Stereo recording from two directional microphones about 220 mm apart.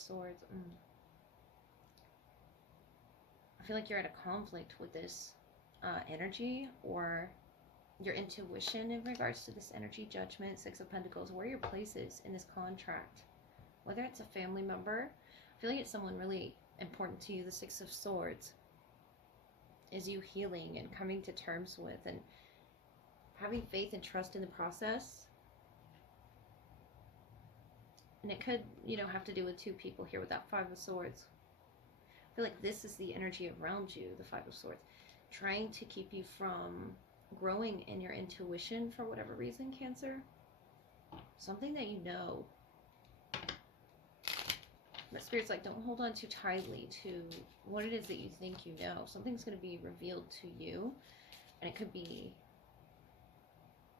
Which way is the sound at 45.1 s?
50° right (ahead or behind).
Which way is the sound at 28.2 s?
50° right (ahead or behind).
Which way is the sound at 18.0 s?
50° right (ahead or behind).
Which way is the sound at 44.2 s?
20° right (ahead or behind).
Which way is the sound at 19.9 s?
50° right (ahead or behind).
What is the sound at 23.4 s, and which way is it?
Speech, 50° right (ahead or behind).